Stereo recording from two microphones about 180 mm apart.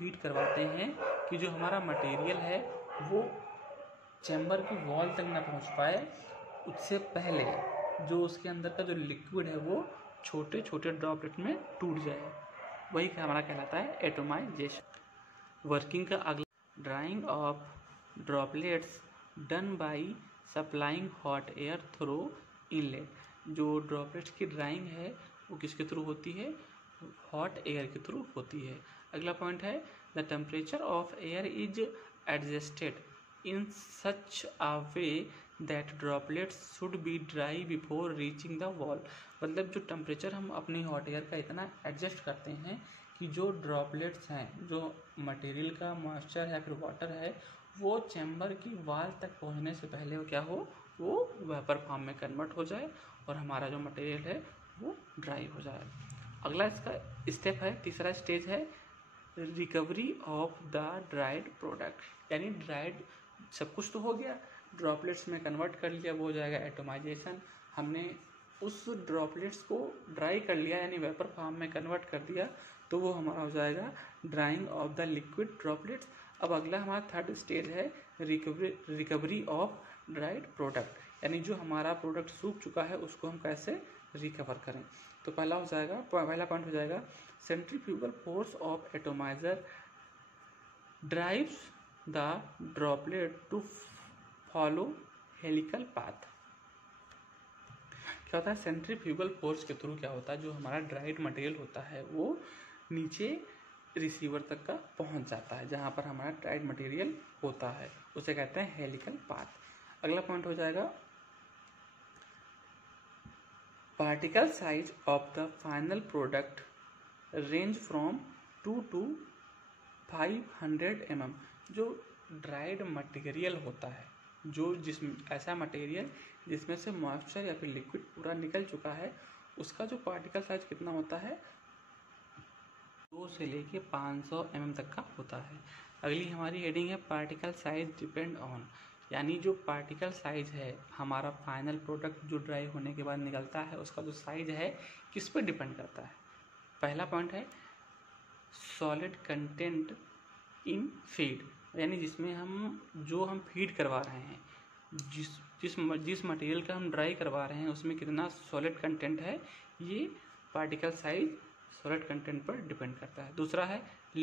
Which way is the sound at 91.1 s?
5° right (ahead or behind).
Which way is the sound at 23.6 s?
10° right (ahead or behind).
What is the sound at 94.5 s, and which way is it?
Speech, 10° right (ahead or behind).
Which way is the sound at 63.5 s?
10° right (ahead or behind).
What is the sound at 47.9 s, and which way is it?
Speech, 25° left (ahead or behind).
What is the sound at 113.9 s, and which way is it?
Speech, 15° right (ahead or behind).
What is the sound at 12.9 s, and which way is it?
Speech, 10° right (ahead or behind).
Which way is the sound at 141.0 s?
5° left (ahead or behind).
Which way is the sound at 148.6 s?
Centre (ahead or behind).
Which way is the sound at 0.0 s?
15° left (ahead or behind).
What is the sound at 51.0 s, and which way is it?
A man's voice, centre (ahead or behind).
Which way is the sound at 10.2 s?
5° left (ahead or behind).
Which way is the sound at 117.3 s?
10° right (ahead or behind).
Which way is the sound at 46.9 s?
25° left (ahead or behind).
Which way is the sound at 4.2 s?
25° left (ahead or behind).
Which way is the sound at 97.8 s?
10° right (ahead or behind).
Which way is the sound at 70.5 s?
15° right (ahead or behind).